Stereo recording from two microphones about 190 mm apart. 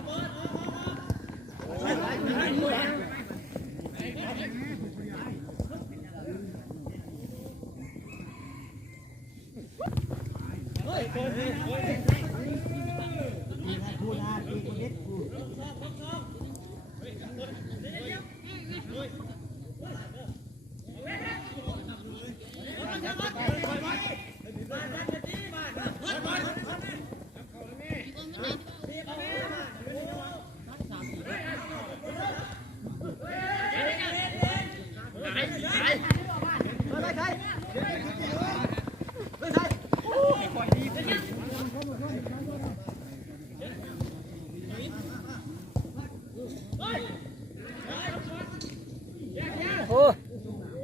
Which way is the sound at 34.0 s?
10° left (ahead or behind).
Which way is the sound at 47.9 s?
10° left (ahead or behind).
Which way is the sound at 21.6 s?
20° left (ahead or behind).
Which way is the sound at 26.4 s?
15° left (ahead or behind).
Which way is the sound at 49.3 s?
35° right (ahead or behind).